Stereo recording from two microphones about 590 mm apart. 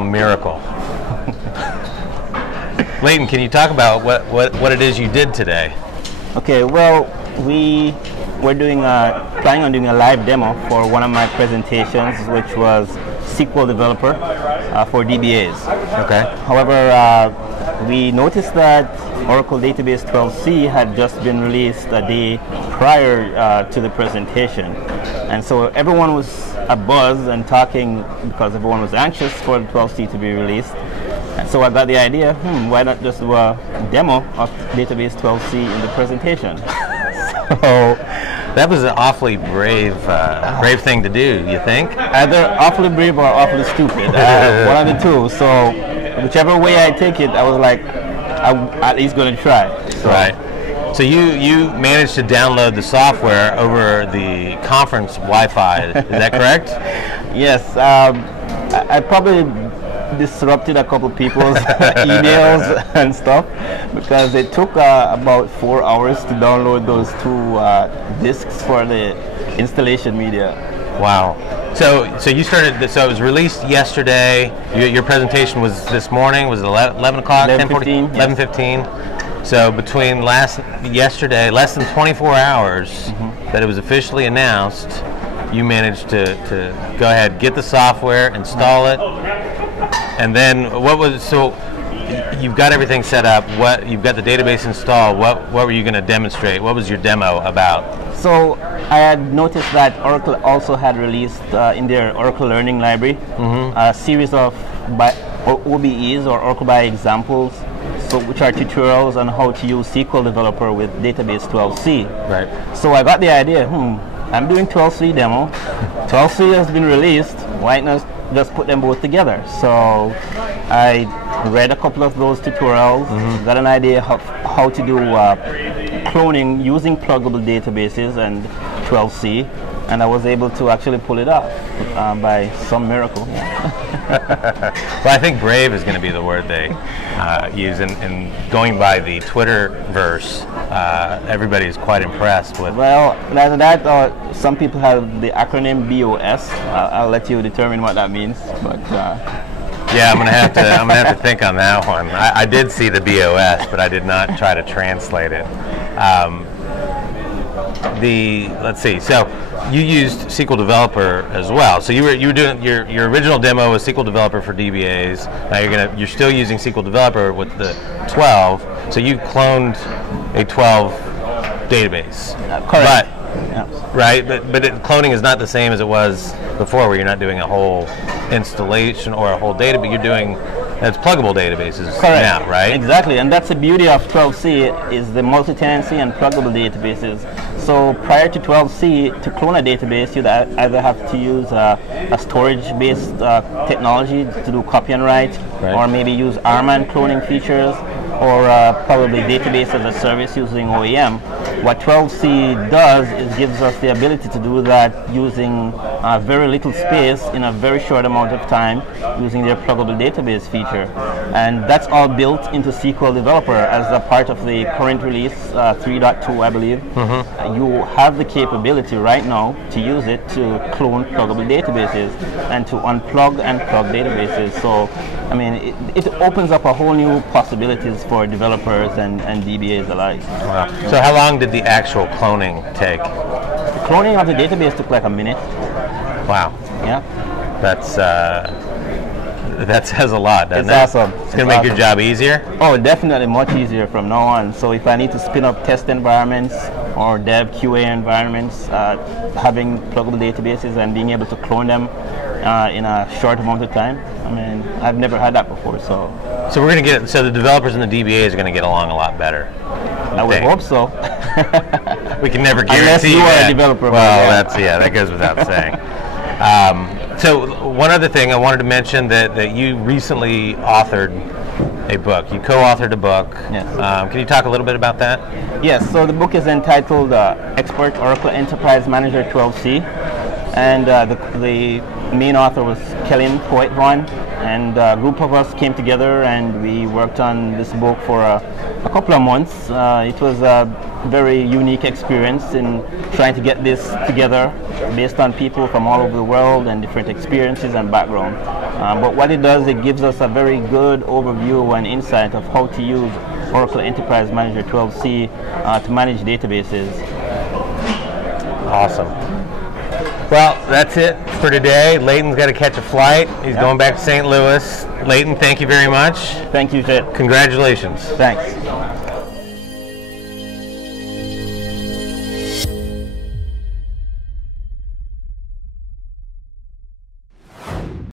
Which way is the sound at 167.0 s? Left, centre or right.
Left.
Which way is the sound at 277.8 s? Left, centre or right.
Right.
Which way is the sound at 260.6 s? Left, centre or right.
Right.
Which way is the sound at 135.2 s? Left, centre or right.
Left.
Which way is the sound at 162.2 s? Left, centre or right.
Left.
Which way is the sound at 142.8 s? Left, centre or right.
Right.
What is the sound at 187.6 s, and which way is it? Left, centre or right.
A man's voice, right.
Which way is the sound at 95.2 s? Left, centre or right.
Left.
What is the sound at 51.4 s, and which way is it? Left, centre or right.
A man's voice, left.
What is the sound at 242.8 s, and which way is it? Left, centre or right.
A man's voice, right.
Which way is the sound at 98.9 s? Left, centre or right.
Right.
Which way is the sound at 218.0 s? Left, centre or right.
Right.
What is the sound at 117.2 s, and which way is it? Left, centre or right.
A man's voice, right.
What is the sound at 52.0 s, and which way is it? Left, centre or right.
A man's voice, centre.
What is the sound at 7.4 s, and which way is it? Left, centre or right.
A man's voice, right.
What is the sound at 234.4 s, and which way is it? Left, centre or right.
A man's voice, right.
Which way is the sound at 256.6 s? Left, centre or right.
Left.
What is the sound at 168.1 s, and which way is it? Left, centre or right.
A man's voice, centre.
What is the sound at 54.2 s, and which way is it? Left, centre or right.
A man's voice, left.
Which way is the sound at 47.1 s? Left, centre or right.
Right.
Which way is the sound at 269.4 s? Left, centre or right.
Left.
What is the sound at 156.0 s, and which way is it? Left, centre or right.
Speech, centre.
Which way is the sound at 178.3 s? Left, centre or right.
Left.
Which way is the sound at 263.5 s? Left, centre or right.
Right.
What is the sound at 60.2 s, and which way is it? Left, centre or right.
A man's voice, right.